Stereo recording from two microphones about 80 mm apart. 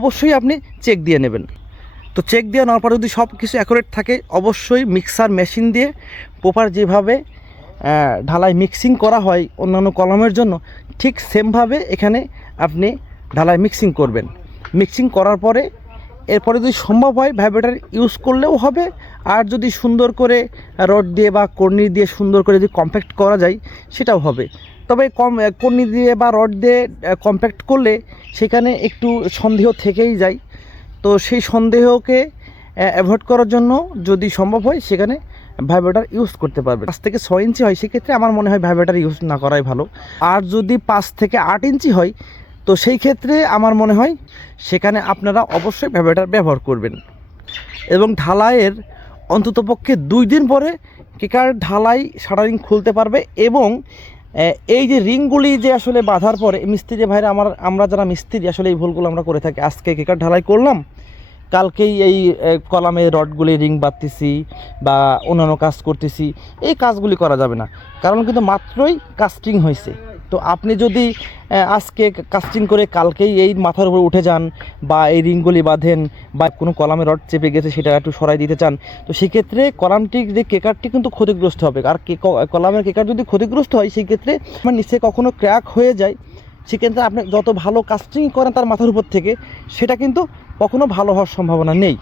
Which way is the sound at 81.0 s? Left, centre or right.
Left.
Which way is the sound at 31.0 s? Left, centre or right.
Centre.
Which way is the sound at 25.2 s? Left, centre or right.
Centre.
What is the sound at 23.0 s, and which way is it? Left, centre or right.
Speech, left.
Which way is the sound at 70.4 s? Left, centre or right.
Left.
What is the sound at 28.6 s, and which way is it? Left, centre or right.
Speech, left.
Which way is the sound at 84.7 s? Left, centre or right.
Left.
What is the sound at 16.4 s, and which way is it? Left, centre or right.
Speech, left.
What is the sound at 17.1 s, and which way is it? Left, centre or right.
Speech, left.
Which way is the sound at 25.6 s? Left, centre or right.
Centre.